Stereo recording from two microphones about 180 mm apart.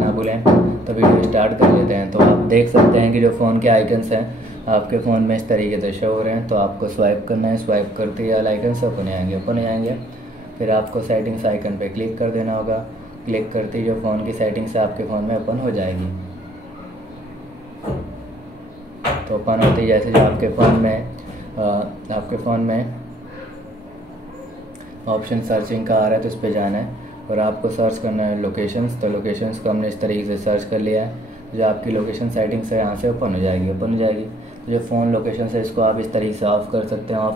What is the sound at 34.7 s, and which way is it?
Speech, 50° right (ahead or behind).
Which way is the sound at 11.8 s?
45° right (ahead or behind).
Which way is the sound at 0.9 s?
45° right (ahead or behind).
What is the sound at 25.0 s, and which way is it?
Speech, 50° right (ahead or behind).